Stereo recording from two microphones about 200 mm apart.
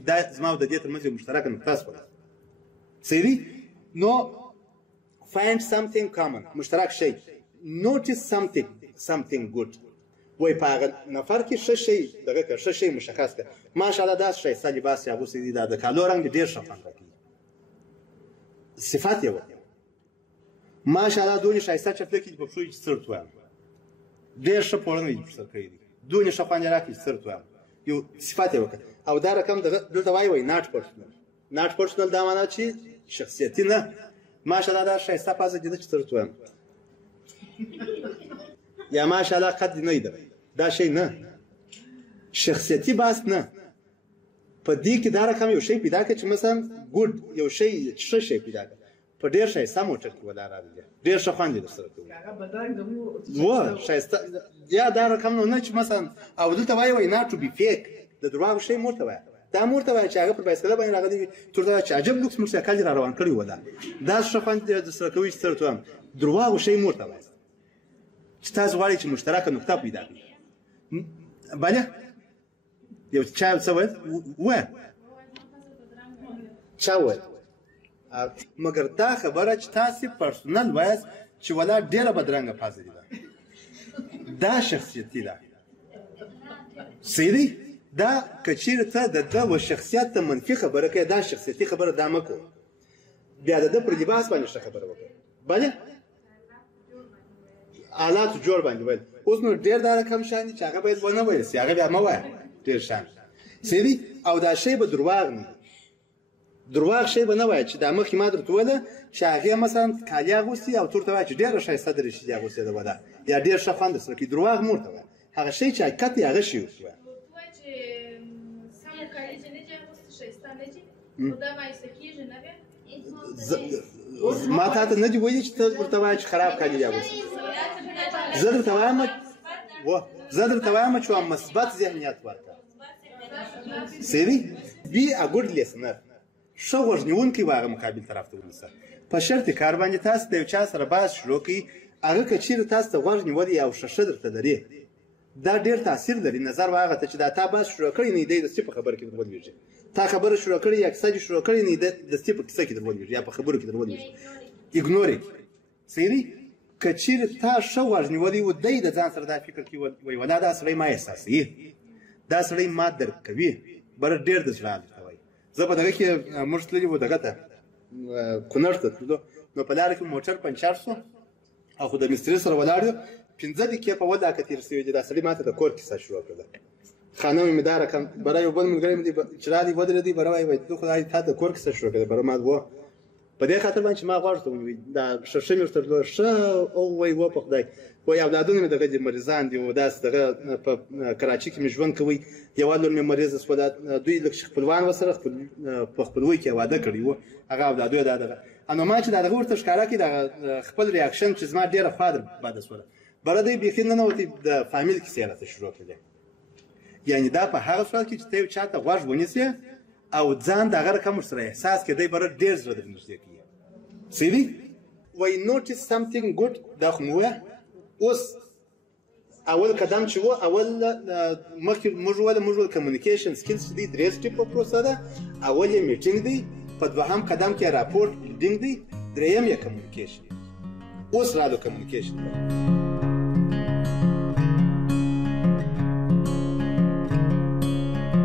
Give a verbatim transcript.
دا زما د دې ترمنځ یو مشترکه نقطه شوله. صحیح دی؟ نو find something common مشترک شی. notice something something good. وای په هغه نفر کې ښه شی دغه که ښه شی مشخص کړه. ماشاءالله داسې ښایسته لباس یې اغوستی دی، دا د کالو رنګ ډېر ښه خوند راکوي. صفت یې وکړه. ماشاءالله دونې ښایسته چپلکې دي په پښو کې چې سرت وایم. ډېر ښه پوړنی دي په سر کړی دي. دونې ښه خوند یې راکوي چې سرت وایم. یو صفت یې وکړه. او دا رقم دلته وایي وایي ناټ پرسنل. ناټ پرسنل دا معنا چې شخصیتي نه. ماشاءالله دا ښایسته پزه دي چې سرت وایم. یا ماشاءالله قد نه ده. دا شی نه. شخصیتي باس نه. په دې کې دا رقم یو شی پیدا کړه چې مثلا ګوډ یو شی ښه شی پیدا کړه. په ډېر ښایسته موټر کې ولاړ راغلی. ډېر ښه خوند یې درسره کوي. و ښایسته یا دا رقم نه چې مثلا او دلته وایي وایي not to be fake. د دروغ شی مور ته وایي. دا مور ته وایي چې هغه پر بایسکل باندې راغلی وي. تور ته چې عجب لوکس موټرسایکل را روان کړی و دا. دا ښه خوند یې درسره کوي چې سره توام. دروغ شی مور ته وایي. چې تاسو غواړئ چې مشترکه نقطه پیدا کړئ. بله یو چا څه ویل ووایه چا ویل مګر دا خبره چې تاسې پرسونل وایاست چې ولا ډېره بدرنګه پازه ده دا شخصیتي ده. صحیح دی؟ دا که چېرې ته د ده و شخصیت ته منفي خبره کوې دا شخصیتي خبره دا مه کوه. بیا د ده پر لباس باندې ښه خبره وکړه. بله آلاتو جوړ باندې ویل. اوس نو ډېر دا رقم شیان دي چې هغه باید ونه ویل سي. هغه بیا مه وایه ډېر شیان. صحیح دی؟ او دا شی به درواغ نه وي. درواغ شی به نه وایه چې دا مخکې ما درته وویله چې هغې مثلا کالي اغوستي او ته ورته وایه چې ډېره ښایسته درېشي دې اغوستې ده وده یا ډېر ښه خوند درسره کوي. درواغ مه ورته وایه. هغه شی چې حقیقت دی هغه شی ورته وایه. ما تا ته نه دي ویلي چې ته ورته وایه چې خراب کالي دې اغوستي. زه درته وایم زه درته وایم چې مثبت ذهنیت ورکړه. صحیح دی؟ be a good listener. ښه غوږ نیونکی و هغه مقابل طرف ته ونیسه. په شرط کار باندې تاسو د یو چا سره بحث شروع کړئ هغه که چېرې تاسو ته غوږ نیولی او ښه ښه درته لري دا ډېر تاثیر لري. نظر و هغه ته چې دا تا بحث شروع کړی نه دی دستي په خبره کې در ولوېږي. تا خبره شروع کړې یا کیسه دې شروع کړې نه دستي په کیسه کې در ولوېږي یا په خبرو کې در ولوېږي. ایګنور یې کړي. صحیح دی؟ که چېرې تا ښه غوږ نیولی و دی د ځان سره دا فکر کوي وایي ولا دا سړی ما احساسوي دا سړی ما درک کوي بره ډېر د زړه حال ته وایي. زه په دغه کې موږ تللي وو دغه ته کونړ ته تللو نو په لاره کې موټر پنچر شو او خو د مستري سره ولاړ یو پنځه دقیقې په وده که تېر شوي دي دا سړي ما ته د کور کیسه شروع کړله. خانم مې دا رقم بره یو بل ملګری مې دی چې راغلی ودرېدی بره وایي ته خدای تا د کور کیسه شروع کړه. بره ما و په دې خاطر باندې چې ما غوږ ته ونیوي دا ښه ښه مې ورته درلود ښه او وایي و په خدای وایي اولادونه مې دغه دي مریضان دي او داسې دغه په کراچي کې مې ژوند کوي. یوه لور مې مریضه شوه دوی لږ خپلوان ورسره په خپلوۍ کې واده کړی و هغه اولادو یې دا دغه نو ما چې دا دغه ورته ښکاره کړي دغه خپل ریاکشن چې زما ډېره خوا در بده شوله. بره دی بیخي ننوتې د فامیل کیسې یې راته شروع کړلې. یعنې دا په هغه صورت کې چې ته یو چا ته غوږ ونیسې او ځان د هغه رقم ورسره احساس کړې دی بره ډېر زړه در نږدې کوي. صحیح دی؟ وایي notice something good دا خو مې وویه. اوس اول قدم چې و اول مخکې موږ وویل موږ وویل کمیونیکیشن سکلز چې دی درې سټیپه پروسه ده. اول یې میټینګ دی په دوهم قدم کې راپورټ بلډینګ دی درېیم یې کمیونیکیشن. اوس رالو کمیونیکیشن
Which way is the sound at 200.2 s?
20° right (ahead or behind).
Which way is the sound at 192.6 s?
15° right (ahead or behind).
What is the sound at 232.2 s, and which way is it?
Music, centre (ahead or behind).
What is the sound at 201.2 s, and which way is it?
A man's voice, 30° right (ahead or behind).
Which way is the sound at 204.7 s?
30° right (ahead or behind).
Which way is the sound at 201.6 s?
20° right (ahead or behind).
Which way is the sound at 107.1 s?
5° right (ahead or behind).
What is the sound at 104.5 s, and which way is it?
Speech, 15° right (ahead or behind).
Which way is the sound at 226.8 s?
30° right (ahead or behind).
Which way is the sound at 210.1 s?
15° right (ahead or behind).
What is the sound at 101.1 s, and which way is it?
Speech, 30° right (ahead or behind).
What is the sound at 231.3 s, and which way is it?
Speech, 30° right (ahead or behind).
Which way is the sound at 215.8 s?
25° right (ahead or behind).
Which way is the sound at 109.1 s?
15° right (ahead or behind).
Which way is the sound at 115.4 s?
15° right (ahead or behind).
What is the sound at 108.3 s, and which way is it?
A man's voice, 30° right (ahead or behind).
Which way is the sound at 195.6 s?
15° right (ahead or behind).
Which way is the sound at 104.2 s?
30° right (ahead or behind).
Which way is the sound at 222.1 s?
15° right (ahead or behind).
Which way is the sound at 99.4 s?
15° right (ahead or behind).